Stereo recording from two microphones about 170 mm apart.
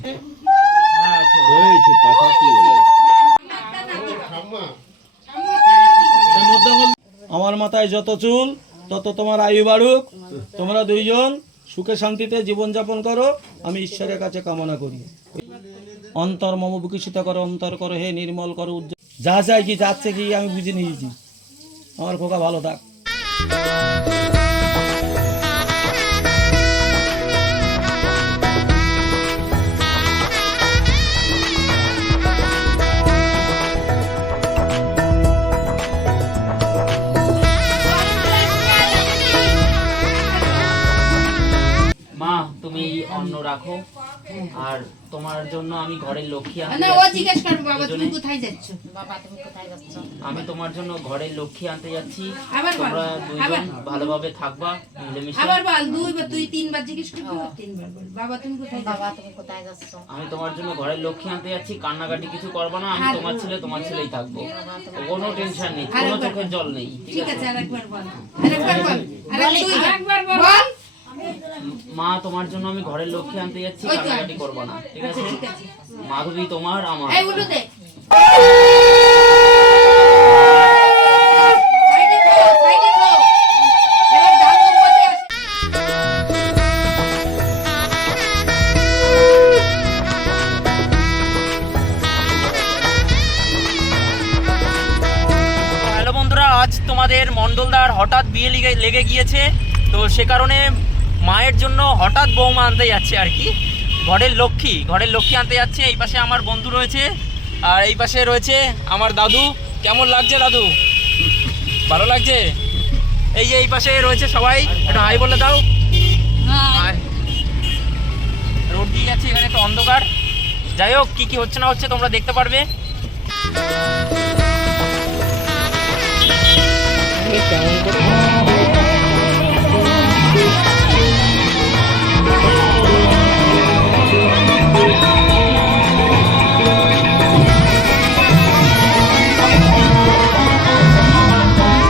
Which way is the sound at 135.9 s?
45° left (ahead or behind).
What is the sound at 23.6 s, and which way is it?
Music, centre (ahead or behind).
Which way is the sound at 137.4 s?
Centre (ahead or behind).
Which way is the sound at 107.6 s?
20° right (ahead or behind).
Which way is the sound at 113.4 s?
25° right (ahead or behind).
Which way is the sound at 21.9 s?
55° right (ahead or behind).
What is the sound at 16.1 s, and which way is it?
Speech, 40° right (ahead or behind).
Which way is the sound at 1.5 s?
40° right (ahead or behind).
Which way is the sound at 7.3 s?
45° right (ahead or behind).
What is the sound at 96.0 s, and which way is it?
Speech, 10° right (ahead or behind).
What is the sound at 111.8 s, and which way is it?
Speech, 35° right (ahead or behind).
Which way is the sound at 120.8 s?
10° right (ahead or behind).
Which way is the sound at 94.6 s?
Centre (ahead or behind).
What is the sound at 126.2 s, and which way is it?
Music, centre (ahead or behind).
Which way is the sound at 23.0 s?
Centre (ahead or behind).